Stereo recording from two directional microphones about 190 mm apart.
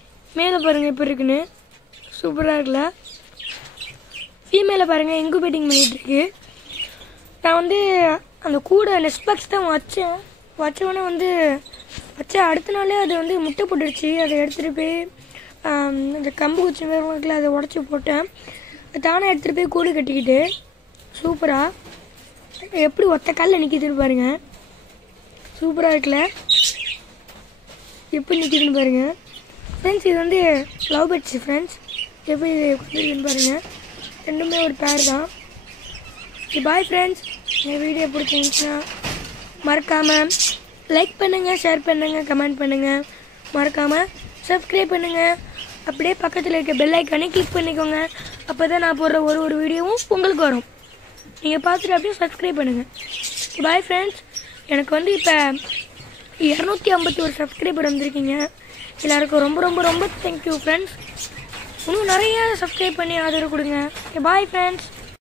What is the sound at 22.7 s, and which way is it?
Speech, 15° left (ahead or behind).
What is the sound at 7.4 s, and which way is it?
Speech, 10° left (ahead or behind).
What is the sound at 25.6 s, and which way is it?
Speech, 25° left (ahead or behind).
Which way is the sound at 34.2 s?
20° left (ahead or behind).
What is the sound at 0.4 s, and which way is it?
Speech, 10° left (ahead or behind).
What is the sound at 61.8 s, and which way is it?
Speech, centre (ahead or behind).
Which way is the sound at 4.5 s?
5° left (ahead or behind).